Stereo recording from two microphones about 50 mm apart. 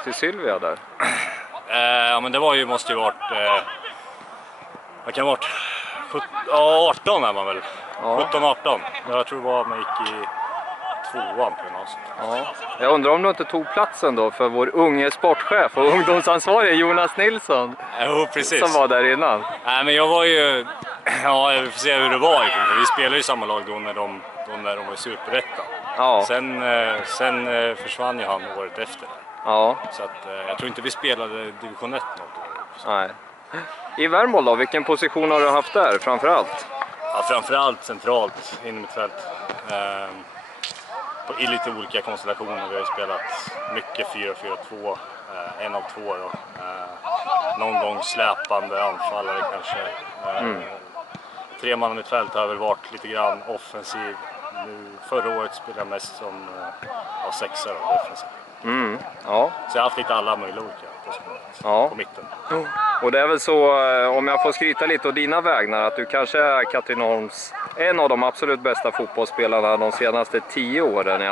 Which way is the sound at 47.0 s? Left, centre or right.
Centre.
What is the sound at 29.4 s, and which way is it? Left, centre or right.
Speech, left.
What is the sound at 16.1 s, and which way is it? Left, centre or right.
Speech, left.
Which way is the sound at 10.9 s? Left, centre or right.
Centre.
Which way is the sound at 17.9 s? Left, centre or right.
Centre.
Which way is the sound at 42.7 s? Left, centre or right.
Centre.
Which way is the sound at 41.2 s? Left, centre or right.
Centre.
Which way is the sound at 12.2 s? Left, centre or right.
Centre.